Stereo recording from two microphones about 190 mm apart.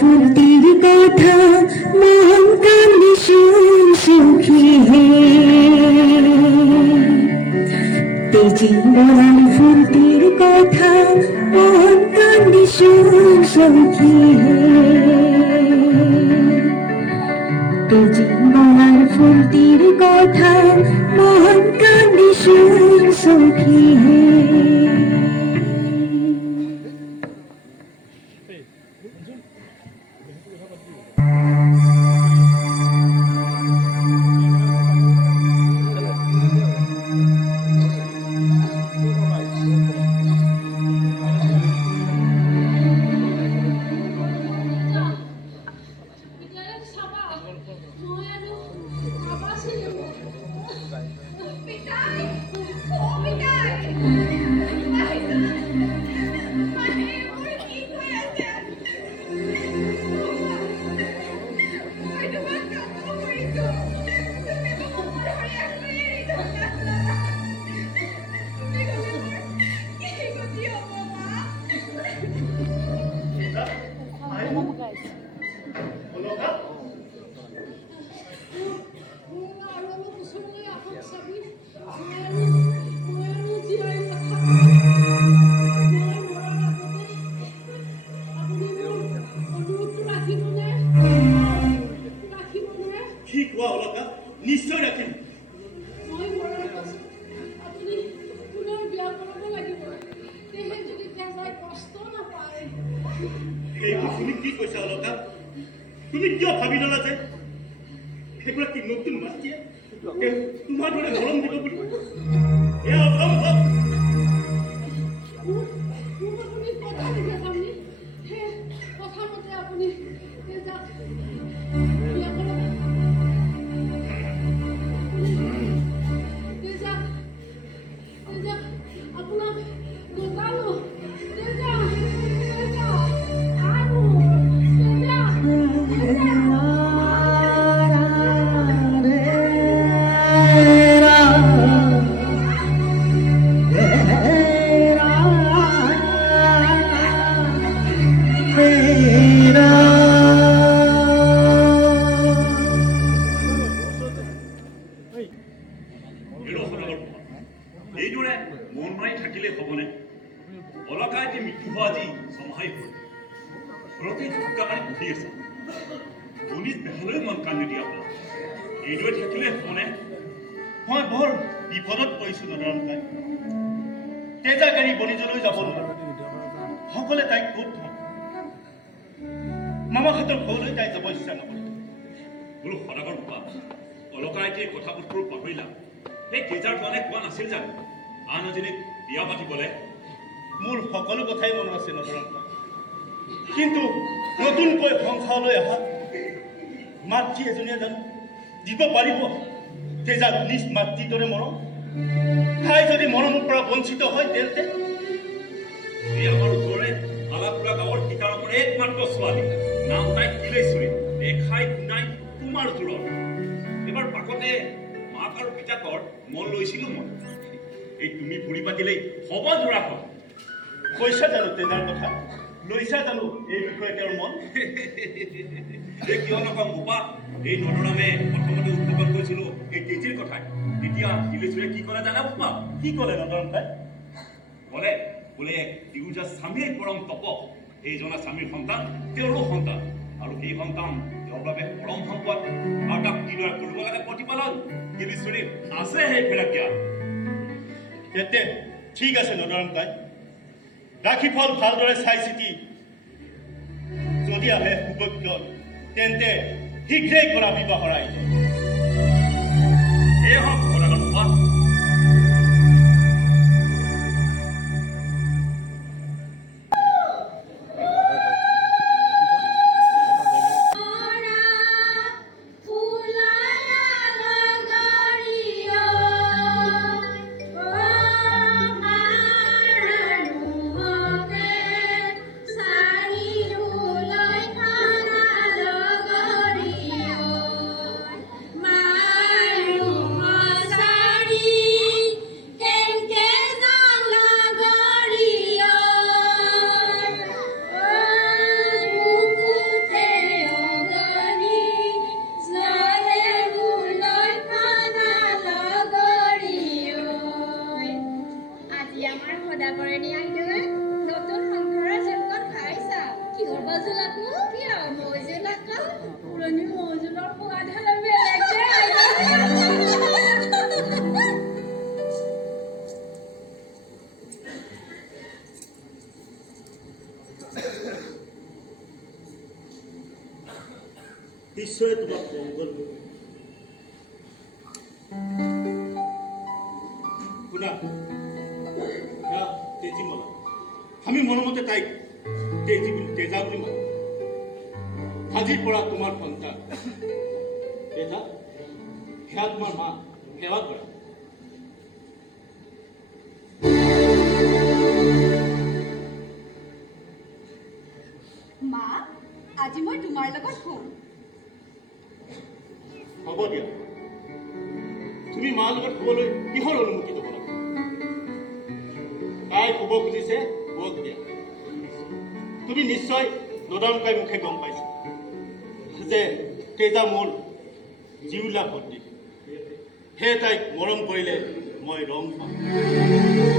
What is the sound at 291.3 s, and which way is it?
Child singing, 65° left (ahead or behind).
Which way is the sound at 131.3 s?
35° left (ahead or behind).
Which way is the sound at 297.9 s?
65° left (ahead or behind).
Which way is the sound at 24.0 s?
50° left (ahead or behind).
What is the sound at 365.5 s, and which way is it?
Speech, 65° left (ahead or behind).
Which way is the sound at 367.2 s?
30° left (ahead or behind).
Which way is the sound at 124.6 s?
40° left (ahead or behind).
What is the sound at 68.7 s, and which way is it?
Music, 50° left (ahead or behind).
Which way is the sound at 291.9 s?
65° left (ahead or behind).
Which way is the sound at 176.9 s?
50° left (ahead or behind).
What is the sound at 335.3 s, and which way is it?
Music, 55° left (ahead or behind).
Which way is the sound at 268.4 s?
70° left (ahead or behind).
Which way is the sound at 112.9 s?
40° left (ahead or behind).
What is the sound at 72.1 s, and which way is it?
Music, 50° left (ahead or behind).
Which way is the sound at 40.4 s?
30° left (ahead or behind).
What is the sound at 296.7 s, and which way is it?
Choir, 70° left (ahead or behind).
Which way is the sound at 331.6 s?
55° left (ahead or behind).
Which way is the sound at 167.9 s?
50° left (ahead or behind).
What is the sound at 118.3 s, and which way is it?
Music, 40° left (ahead or behind).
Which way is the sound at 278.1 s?
35° left (ahead or behind).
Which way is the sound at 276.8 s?
70° left (ahead or behind).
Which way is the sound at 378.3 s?
35° left (ahead or behind).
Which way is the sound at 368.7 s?
35° left (ahead or behind).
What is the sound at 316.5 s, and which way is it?
Chatter, 60° left (ahead or behind).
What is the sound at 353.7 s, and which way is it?
Music, 30° left (ahead or behind).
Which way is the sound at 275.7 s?
35° left (ahead or behind).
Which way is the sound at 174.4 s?
50° left (ahead or behind).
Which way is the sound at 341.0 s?
55° left (ahead or behind).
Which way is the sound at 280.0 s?
65° left (ahead or behind).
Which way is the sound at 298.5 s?
65° left (ahead or behind).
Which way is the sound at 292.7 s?
30° left (ahead or behind).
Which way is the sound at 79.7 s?
40° left (ahead or behind).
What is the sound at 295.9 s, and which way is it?
Music, 65° left (ahead or behind).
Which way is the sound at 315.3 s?
60° left (ahead or behind).